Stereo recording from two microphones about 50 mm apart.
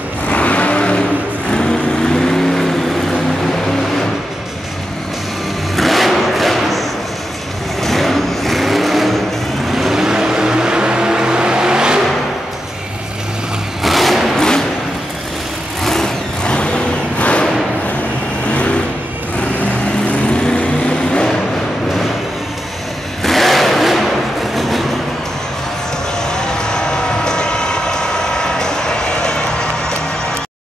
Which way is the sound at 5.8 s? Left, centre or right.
Centre.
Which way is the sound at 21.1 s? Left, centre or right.
Left.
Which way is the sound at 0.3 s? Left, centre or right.
Left.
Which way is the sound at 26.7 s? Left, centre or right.
Centre.